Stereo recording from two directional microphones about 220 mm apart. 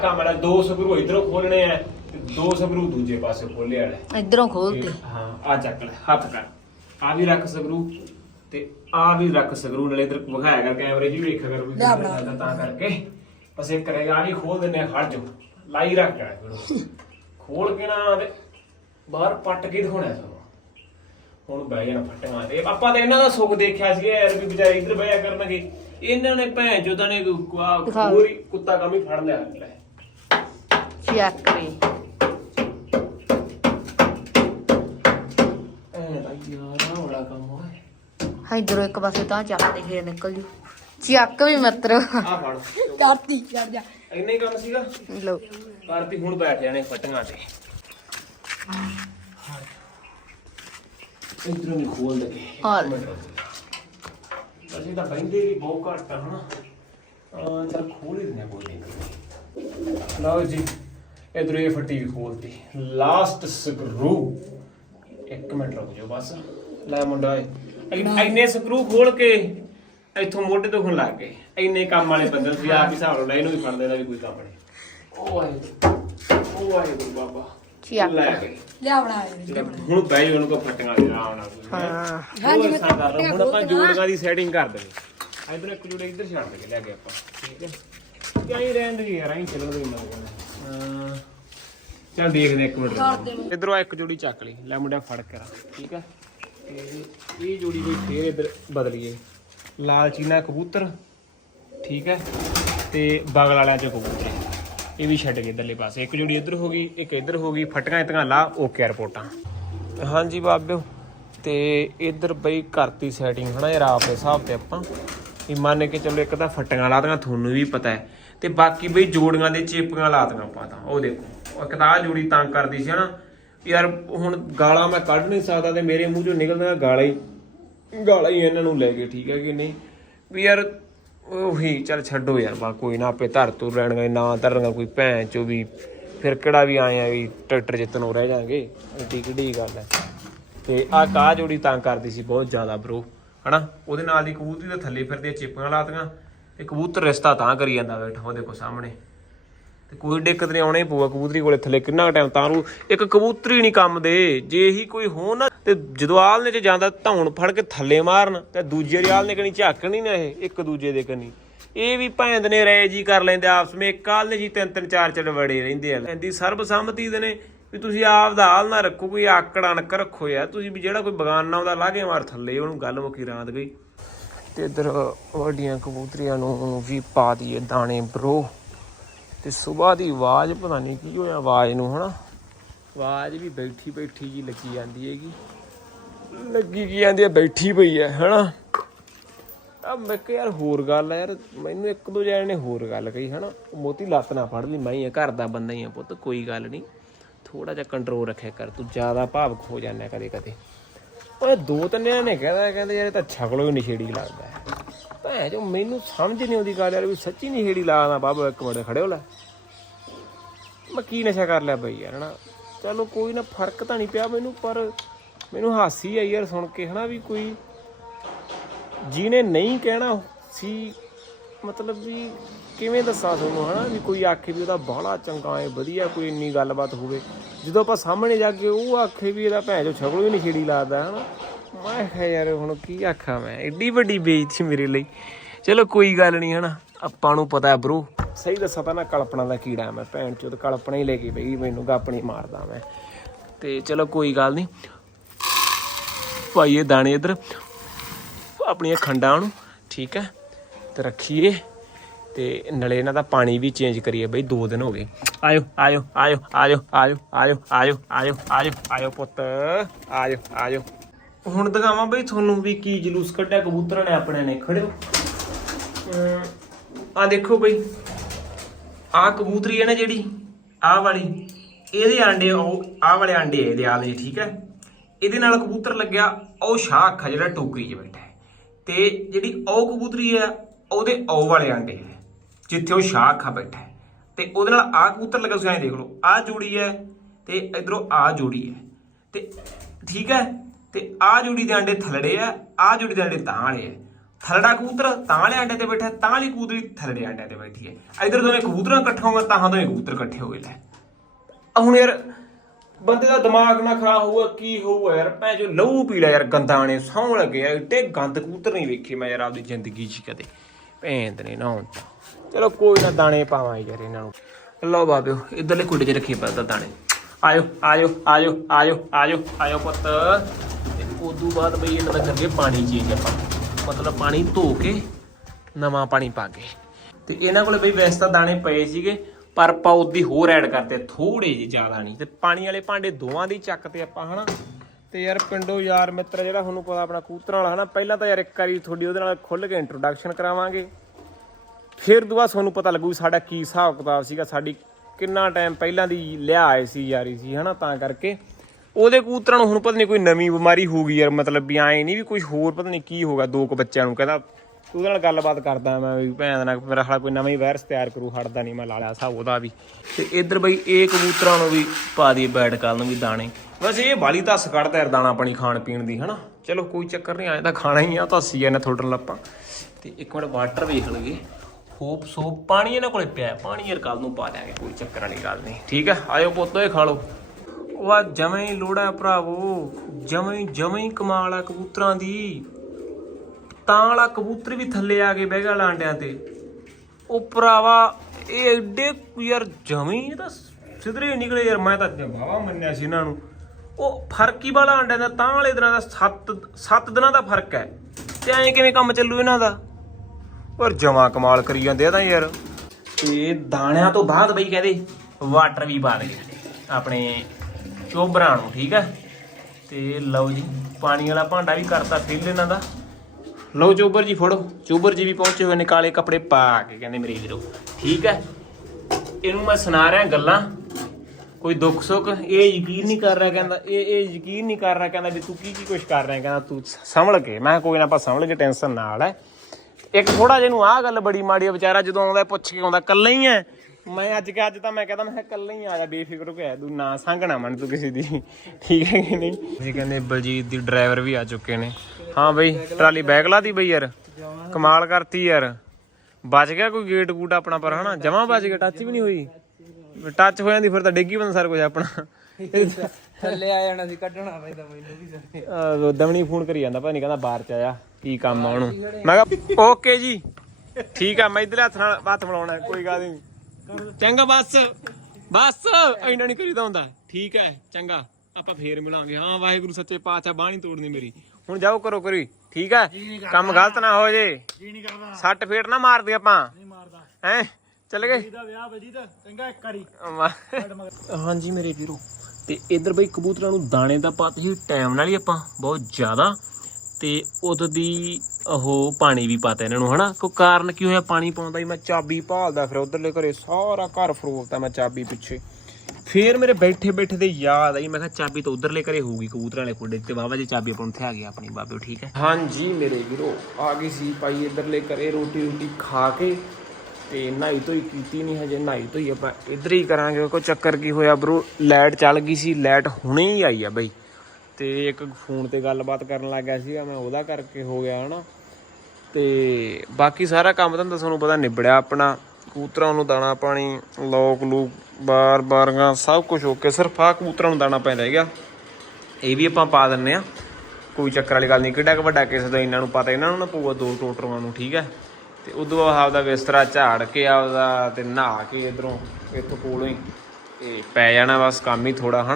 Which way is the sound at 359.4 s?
5° left (ahead or behind).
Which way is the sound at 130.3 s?
5° left (ahead or behind).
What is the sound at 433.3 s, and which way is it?
Speech, 10° left (ahead or behind).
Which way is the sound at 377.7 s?
10° left (ahead or behind).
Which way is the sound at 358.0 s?
15° left (ahead or behind).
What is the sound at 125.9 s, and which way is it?
A man's voice, 50° left (ahead or behind).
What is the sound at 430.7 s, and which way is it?
A man's voice, 10° right (ahead or behind).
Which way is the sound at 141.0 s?
5° right (ahead or behind).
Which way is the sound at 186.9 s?
10° left (ahead or behind).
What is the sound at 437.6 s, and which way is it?
Speech, 5° left (ahead or behind).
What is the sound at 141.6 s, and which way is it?
A man's voice, 10° right (ahead or behind).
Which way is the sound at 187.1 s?
20° left (ahead or behind).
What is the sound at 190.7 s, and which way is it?
Speech, 5° left (ahead or behind).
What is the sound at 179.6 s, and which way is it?
Speech, 15° left (ahead or behind).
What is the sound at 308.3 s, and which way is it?
Speech, 45° left (ahead or behind).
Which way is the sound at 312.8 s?
20° right (ahead or behind).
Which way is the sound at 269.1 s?
5° left (ahead or behind).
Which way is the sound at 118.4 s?
Centre (ahead or behind).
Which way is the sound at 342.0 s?
10° left (ahead or behind).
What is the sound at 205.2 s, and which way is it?
Speech, 15° left (ahead or behind).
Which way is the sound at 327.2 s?
15° right (ahead or behind).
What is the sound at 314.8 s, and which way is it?
A man's voice, 10° left (ahead or behind).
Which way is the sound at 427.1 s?
15° left (ahead or behind).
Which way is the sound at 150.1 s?
10° left (ahead or behind).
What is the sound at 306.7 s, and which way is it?
A man's voice, 10° left (ahead or behind).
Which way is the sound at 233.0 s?
5° right (ahead or behind).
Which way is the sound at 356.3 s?
Centre (ahead or behind).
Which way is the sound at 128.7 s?
20° left (ahead or behind).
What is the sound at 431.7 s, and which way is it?
Speech, 5° left (ahead or behind).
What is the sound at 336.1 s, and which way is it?
A man's voice, 15° left (ahead or behind).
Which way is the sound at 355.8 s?
25° right (ahead or behind).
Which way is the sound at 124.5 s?
15° right (ahead or behind).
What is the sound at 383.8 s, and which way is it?
A man's voice, 10° left (ahead or behind).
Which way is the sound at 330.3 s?
Centre (ahead or behind).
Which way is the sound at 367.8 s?
10° left (ahead or behind).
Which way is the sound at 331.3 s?
25° right (ahead or behind).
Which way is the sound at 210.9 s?
10° left (ahead or behind).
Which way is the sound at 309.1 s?
Centre (ahead or behind).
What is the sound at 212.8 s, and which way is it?
Speech, 15° left (ahead or behind).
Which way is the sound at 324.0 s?
Centre (ahead or behind).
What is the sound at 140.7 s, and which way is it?
Speech, 15° right (ahead or behind).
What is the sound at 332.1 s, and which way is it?
Speech, 10° right (ahead or behind).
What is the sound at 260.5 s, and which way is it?
Speech, 5° left (ahead or behind).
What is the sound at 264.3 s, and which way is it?
A man's voice, 10° left (ahead or behind).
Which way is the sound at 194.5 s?
10° right (ahead or behind).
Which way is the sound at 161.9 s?
5° left (ahead or behind).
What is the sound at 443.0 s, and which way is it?
Speech, 5° left (ahead or behind).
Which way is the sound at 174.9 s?
5° right (ahead or behind).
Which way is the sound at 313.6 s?
10° right (ahead or behind).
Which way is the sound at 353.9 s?
10° left (ahead or behind).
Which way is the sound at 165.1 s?
10° left (ahead or behind).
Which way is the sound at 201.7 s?
10° left (ahead or behind).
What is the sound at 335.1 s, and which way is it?
Speech, 45° left (ahead or behind).